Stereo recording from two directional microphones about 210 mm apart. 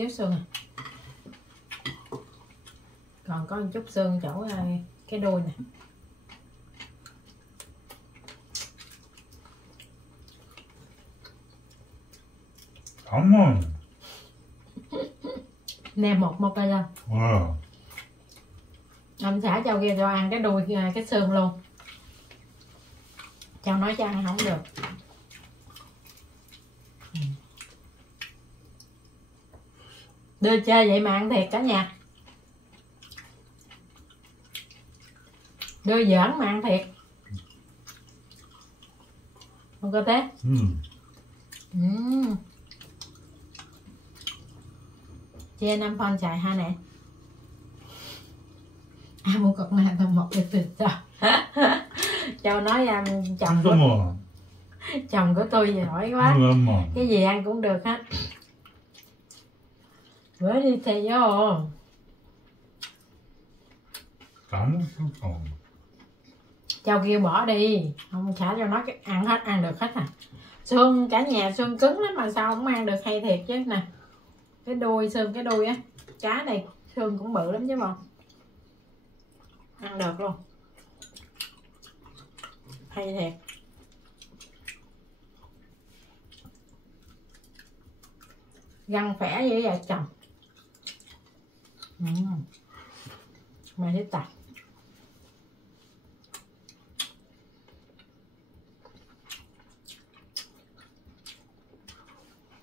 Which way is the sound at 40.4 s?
10° left (ahead or behind).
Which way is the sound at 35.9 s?
15° right (ahead or behind).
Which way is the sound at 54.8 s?
10° right (ahead or behind).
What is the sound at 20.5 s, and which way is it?
Speech, 15° right (ahead or behind).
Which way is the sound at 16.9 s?
10° left (ahead or behind).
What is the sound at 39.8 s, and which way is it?
Speech, 15° right (ahead or behind).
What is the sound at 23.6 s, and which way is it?
Speech, 15° right (ahead or behind).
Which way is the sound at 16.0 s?
15° right (ahead or behind).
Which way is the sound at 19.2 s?
15° right (ahead or behind).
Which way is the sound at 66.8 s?
10° right (ahead or behind).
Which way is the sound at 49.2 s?
20° right (ahead or behind).